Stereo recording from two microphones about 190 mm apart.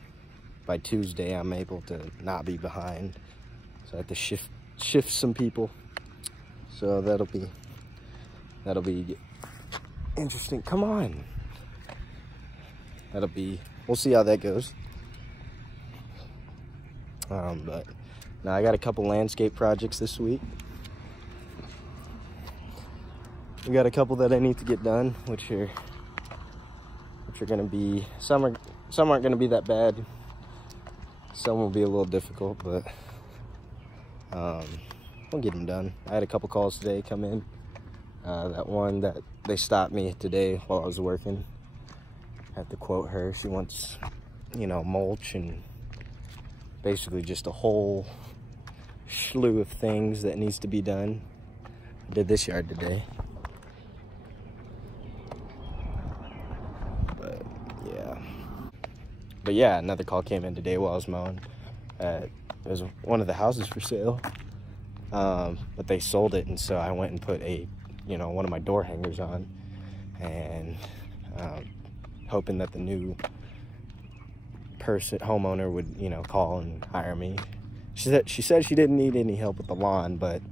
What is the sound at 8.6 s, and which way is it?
Speech, 5° left (ahead or behind).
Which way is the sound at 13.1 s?
Centre (ahead or behind).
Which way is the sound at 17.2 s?
Centre (ahead or behind).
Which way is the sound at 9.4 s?
25° left (ahead or behind).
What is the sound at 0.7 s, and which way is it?
Speech, 5° left (ahead or behind).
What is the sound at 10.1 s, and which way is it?
Speech, 10° left (ahead or behind).